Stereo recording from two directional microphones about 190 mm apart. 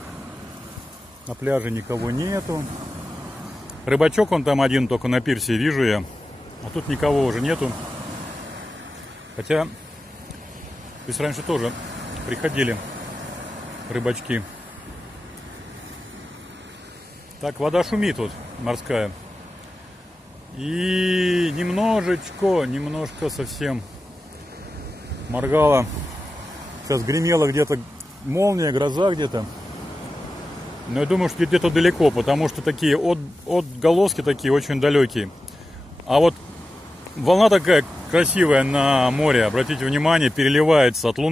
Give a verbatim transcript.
На пляже никого нету. Рыбачок он там один только на пирсе, вижу я. А тут никого уже нету. Хотя здесь раньше тоже приходили рыбачки. Так, вода шумит вот, морская. И немножечко, немножко совсем моргала. Сейчас гремела где-то молния, гроза где-то. Но я думаю, что где-то далеко, потому что такие от, отголоски такие очень далекие. А вот волна такая красивая на море, обратите внимание, переливается от луны.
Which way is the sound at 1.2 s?
10° right (ahead or behind).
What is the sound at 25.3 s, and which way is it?
Speech, 10° right (ahead or behind).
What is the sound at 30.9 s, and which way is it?
Speech, centre (ahead or behind).